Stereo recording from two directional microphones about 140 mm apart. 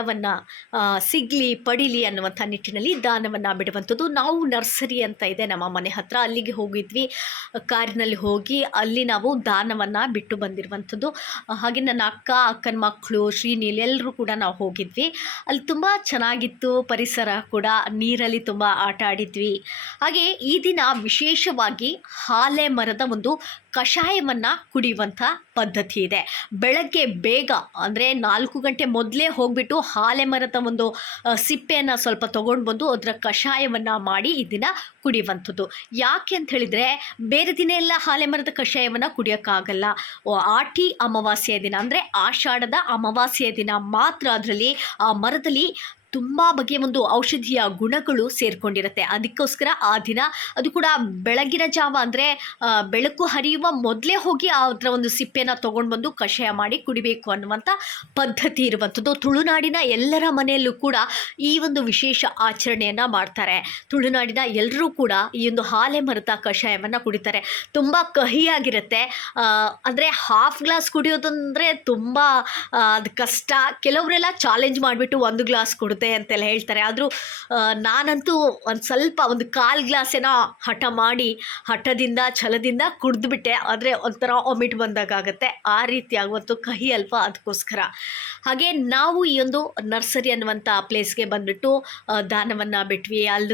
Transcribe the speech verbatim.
ವನ್ನು ಸಿಗಲಿ ಪಡೀಲಿ ಅನ್ನುವಂಥ ನಿಟ್ಟಿನಲ್ಲಿ ದಾನವನ್ನು ಬಿಡುವಂಥದ್ದು. ನಾವು ನರ್ಸರಿ ಅಂತ ಇದೆ ನಮ್ಮ ಮನೆ ಹತ್ರ, ಅಲ್ಲಿಗೆ ಹೋಗಿದ್ವಿ, ಕಾರಿನಲ್ಲಿ ಹೋಗಿ ಅಲ್ಲಿ ನಾವು ದಾನವನ್ನು ಬಿಟ್ಟು ಬಂದಿರುವಂಥದ್ದು. ಹಾಗೆ ನನ್ನ ಅಕ್ಕ, ಅಕ್ಕನ ಮಕ್ಕಳು, ಶ್ರೀನೀಲ್ ಎಲ್ಲರೂ ಕೂಡ ನಾವು ಹೋಗಿದ್ವಿ. ಅಲ್ಲಿ ತುಂಬ ಚೆನ್ನಾಗಿತ್ತು ಪರಿಸರ ಕೂಡ, ನೀರಲ್ಲಿ ತುಂಬ ಆಟ ಆಡಿದ್ವಿ. ಹಾಗೆ ಈ ದಿನ ವಿಶೇಷವಾಗಿ ಆಲೆ ಮರದ ಒಂದು ಕಷಾಯವನ್ನು ಕುಡಿಯುವಂಥ ಪದ್ಧತಿ ಇದೆ. ಬೆಳಗ್ಗೆ ಬೇಗ ಅಂದರೆ ನಾಲ್ಕು ಗಂಟೆ ಮೊದಲೇ ಹೋಗಿಬಿಟ್ಟು ಆಲೆ ಮರದ ಒಂದು ಸಿಪ್ಪೆಯನ್ನು ಸ್ವಲ್ಪ ತೊಗೊಂಡು ಬಂದು ಅದರ ಕಷಾಯವನ್ನು ಮಾಡಿ ಇದನ್ನು ಕುಡಿಯುವಂಥದ್ದು. ಯಾಕೆ ಅಂತ ಹೇಳಿದರೆ ಬೇರೆ ದಿನ ಎಲ್ಲ ಆಲೆ ಮರದ ಕಷಾಯವನ್ನು ಕುಡಿಯೋಕ್ಕಾಗಲ್ಲ. ಆಟಿ ಅಮಾವಾಸ್ಯೆಯ ದಿನ ಅಂದರೆ ಆಷಾಢದ ಅಮಾವಾಸ್ಯೆಯ ದಿನ ಮಾತ್ರ ಅದರಲ್ಲಿ ಆ ಮರದಲ್ಲಿ ತುಂಬ ಬಗೆಯ ಒಂದು ಔಷಧೀಯ ಗುಣಗಳು ಸೇರಿಕೊಂಡಿರುತ್ತೆ. ಅದಕ್ಕೋಸ್ಕರ ಆ ದಿನ ಅದು ಕೂಡ ಬೆಳಗಿನ ಜಾವ ಅಂದರೆ ಬೆಳಕು ಹರಿಯುವ ಮೊದಲೇ ಹೋಗಿ ಅದರ ಒಂದು ಸಿಪ್ಪೆನ ತೊಗೊಂಡು ಬಂದು ಕಷಾಯ ಮಾಡಿ ಕುಡಿಬೇಕು ಅನ್ನುವಂಥ ಪದ್ಧತಿ ಇರುವಂಥದ್ದು. ತುಳುನಾಡಿನ ಎಲ್ಲರ ಮನೆಯಲ್ಲೂ ಕೂಡ ಈ ಒಂದು ವಿಶೇಷ ಆಚರಣೆಯನ್ನು ಮಾಡ್ತಾರೆ. ತುಳುನಾಡಿನ ಎಲ್ಲರೂ ಕೂಡ ಈ ಒಂದು ಆಲೆ ಮರದ ಕಷಾಯವನ್ನು ಕುಡಿತಾರೆ. ತುಂಬ ಕಹಿಯಾಗಿರುತ್ತೆ. ಅಂದರೆ ಹಾಫ್ ಗ್ಲಾಸ್ ಕುಡಿಯೋದಂದರೆ ತುಂಬ ಅದು ಕಷ್ಟ. ಕೆಲವರೆಲ್ಲ ಚಾಲೆಂಜ್ ಮಾಡಿಬಿಟ್ಟು ಒಂದು ಗ್ಲಾಸ್ ಕುಡಿದು ಅಂತೆಲ್ಲ ಹೇಳ್ತಾರೆ. ಆದರೂ ನಾನಂತೂ ಒಂದು ಸ್ವಲ್ಪ ಒಂದು ಕಾಲು ಗ್ಲಾಸೇನೋ ಹಠ ಮಾಡಿ ಹಠದಿಂದ ಛಲದಿಂದ ಕುಡಿದ್ಬಿಟ್ಟೆ. ಆದರೆ ಒಂಥರ ಒಮಿಟ್ ಬಂದಾಗುತ್ತೆ, ಆ ರೀತಿ ಆಗುವಂಥ ಕಹಿ ಅಲ್ವಾ, ಅದಕ್ಕೋಸ್ಕರ. ಹಾಗೆ ನಾವು ಈ ಒಂದು ನರ್ಸರಿ ಅನ್ನುವಂಥ ಪ್ಲೇಸ್ಗೆ ಬಂದುಬಿಟ್ಟು ದಾನವನ್ನು ಬಿಟ್ವಿ. ಅಲ್ಲಿ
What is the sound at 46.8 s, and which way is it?
Speech, 15° left (ahead or behind).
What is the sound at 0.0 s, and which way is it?
Speech, 20° left (ahead or behind).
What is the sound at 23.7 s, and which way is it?
A woman's voice, 15° left (ahead or behind).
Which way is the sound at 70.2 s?
15° left (ahead or behind).